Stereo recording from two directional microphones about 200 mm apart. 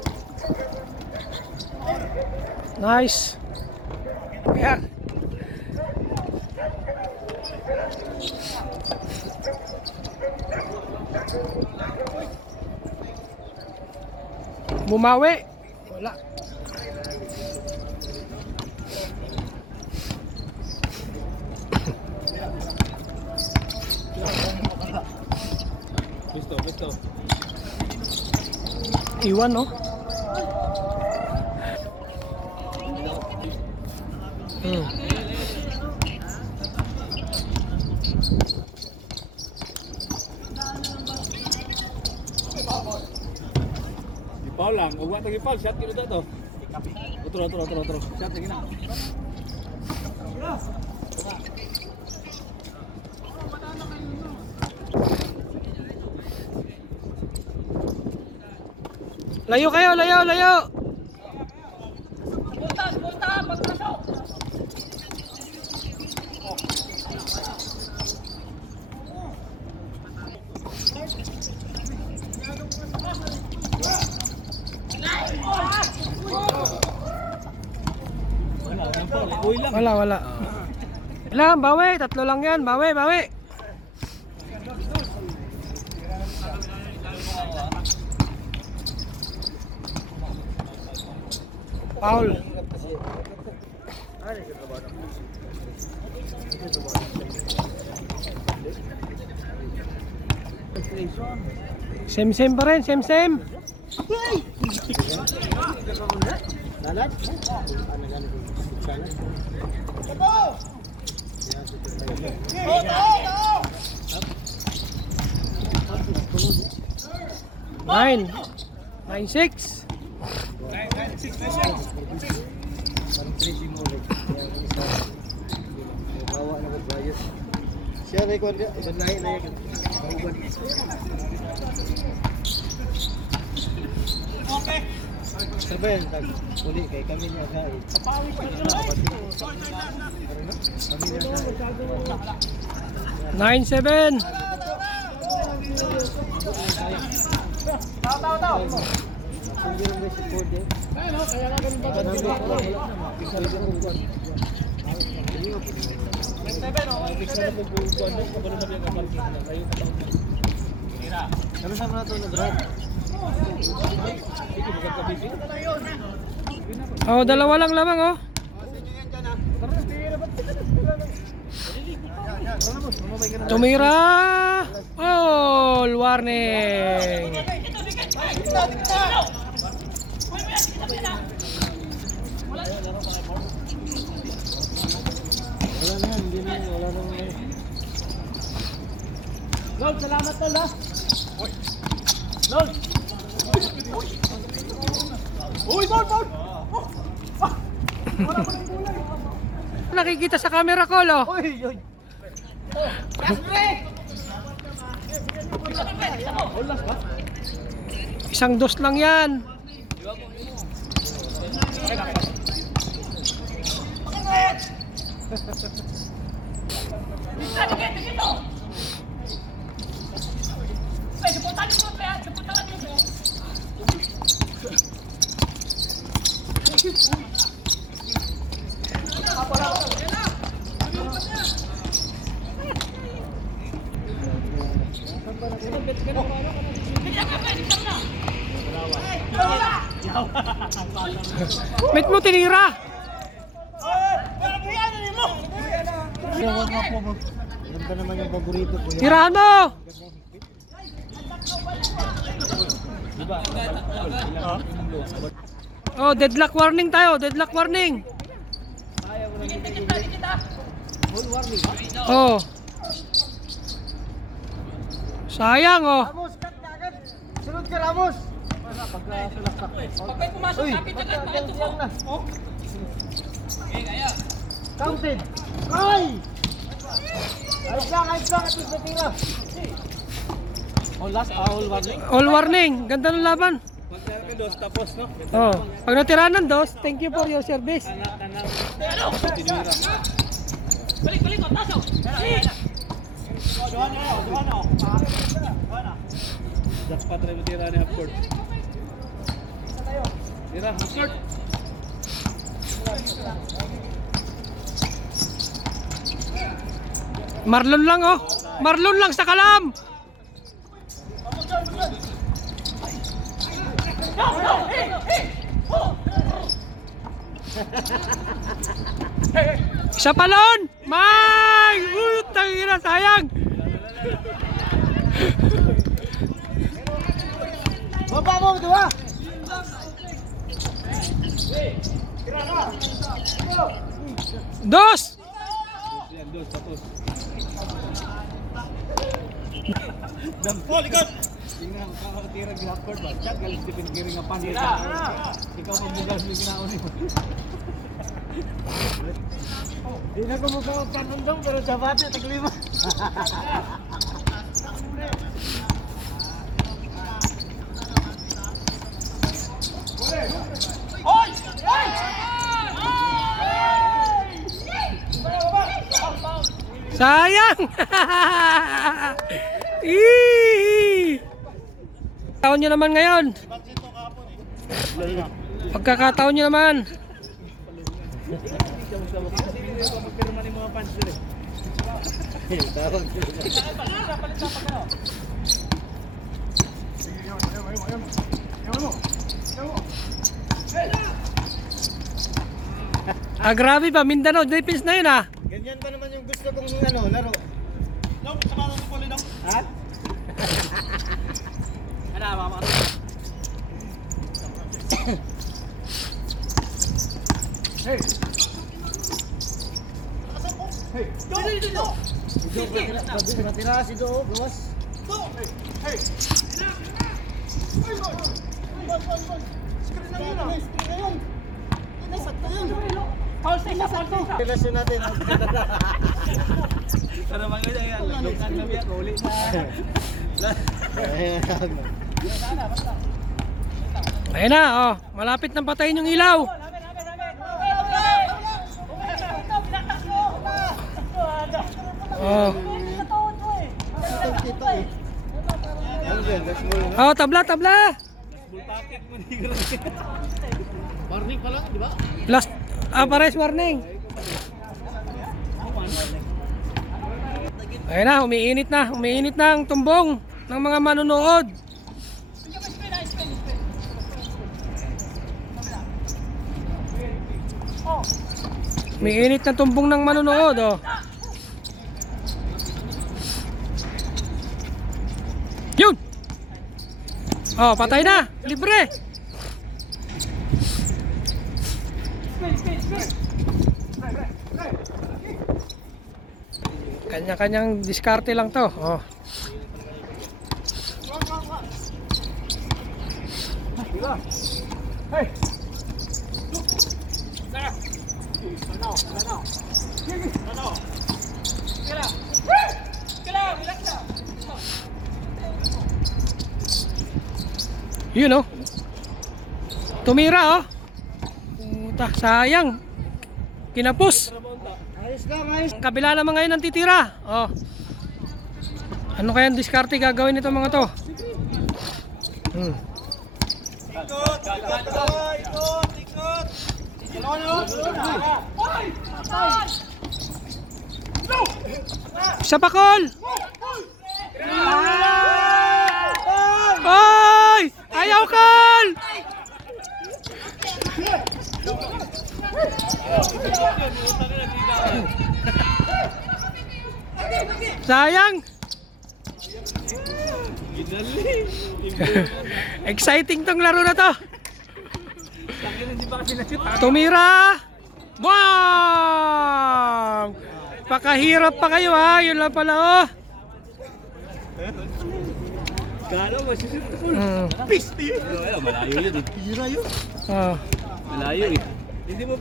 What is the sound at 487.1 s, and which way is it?
Speech, centre (ahead or behind).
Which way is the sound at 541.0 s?
35° right (ahead or behind).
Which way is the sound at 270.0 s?
30° right (ahead or behind).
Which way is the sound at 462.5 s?
15° right (ahead or behind).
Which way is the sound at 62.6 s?
Centre (ahead or behind).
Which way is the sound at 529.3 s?
10° left (ahead or behind).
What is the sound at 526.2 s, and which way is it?
Basketball bounce, 10° right (ahead or behind).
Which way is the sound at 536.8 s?
Centre (ahead or behind).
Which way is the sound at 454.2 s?
Centre (ahead or behind).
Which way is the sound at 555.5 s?
Centre (ahead or behind).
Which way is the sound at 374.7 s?
Centre (ahead or behind).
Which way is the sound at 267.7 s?
Centre (ahead or behind).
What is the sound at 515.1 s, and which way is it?
Speech, 45° left (ahead or behind).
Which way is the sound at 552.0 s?
Centre (ahead or behind).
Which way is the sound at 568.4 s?
45° right (ahead or behind).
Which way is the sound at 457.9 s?
Centre (ahead or behind).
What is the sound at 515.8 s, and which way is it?
Speech, centre (ahead or behind).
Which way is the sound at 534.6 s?
10° right (ahead or behind).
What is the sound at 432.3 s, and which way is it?
Speech, centre (ahead or behind).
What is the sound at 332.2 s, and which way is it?
Speech, 40° right (ahead or behind).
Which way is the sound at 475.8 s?
5° left (ahead or behind).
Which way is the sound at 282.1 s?
5° left (ahead or behind).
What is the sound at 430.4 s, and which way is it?
Speech, 25° left (ahead or behind).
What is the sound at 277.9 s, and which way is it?
Speech, 5° left (ahead or behind).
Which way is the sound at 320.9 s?
Centre (ahead or behind).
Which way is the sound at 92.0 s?
Centre (ahead or behind).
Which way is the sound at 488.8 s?
10° left (ahead or behind).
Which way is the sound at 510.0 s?
Centre (ahead or behind).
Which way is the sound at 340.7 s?
60° right (ahead or behind).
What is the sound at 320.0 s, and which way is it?
Speech, centre (ahead or behind).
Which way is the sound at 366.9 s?
Centre (ahead or behind).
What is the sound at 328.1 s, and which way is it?
Speech, 30° left (ahead or behind).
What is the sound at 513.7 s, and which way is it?
A man's voice, centre (ahead or behind).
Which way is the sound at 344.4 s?
5° left (ahead or behind).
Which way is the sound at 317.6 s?
40° left (ahead or behind).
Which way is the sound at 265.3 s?
Centre (ahead or behind).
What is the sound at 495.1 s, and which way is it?
Speech, 5° right (ahead or behind).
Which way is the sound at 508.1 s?
Centre (ahead or behind).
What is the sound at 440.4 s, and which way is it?
Vehicle, 15° right (ahead or behind).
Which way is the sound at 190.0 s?
30° left (ahead or behind).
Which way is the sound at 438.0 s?
10° right (ahead or behind).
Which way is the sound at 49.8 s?
5° left (ahead or behind).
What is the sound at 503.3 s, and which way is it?
Basketball bounce, centre (ahead or behind).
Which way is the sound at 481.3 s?
35° right (ahead or behind).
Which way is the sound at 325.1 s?
Centre (ahead or behind).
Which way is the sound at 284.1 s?
35° left (ahead or behind).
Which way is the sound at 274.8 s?
10° left (ahead or behind).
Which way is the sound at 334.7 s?
Centre (ahead or behind).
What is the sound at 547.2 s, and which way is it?
Chatter, 30° right (ahead or behind).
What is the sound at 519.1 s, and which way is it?
Speech, centre (ahead or behind).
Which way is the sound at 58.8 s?
Centre (ahead or behind).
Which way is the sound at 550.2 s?
40° right (ahead or behind).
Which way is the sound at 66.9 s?
20° right (ahead or behind).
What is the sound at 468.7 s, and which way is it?
Speech, centre (ahead or behind).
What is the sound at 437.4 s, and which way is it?
Hubbub, 10° right (ahead or behind).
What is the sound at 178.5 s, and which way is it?
Speech, 30° left (ahead or behind).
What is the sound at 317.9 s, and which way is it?
Music, 45° left (ahead or behind).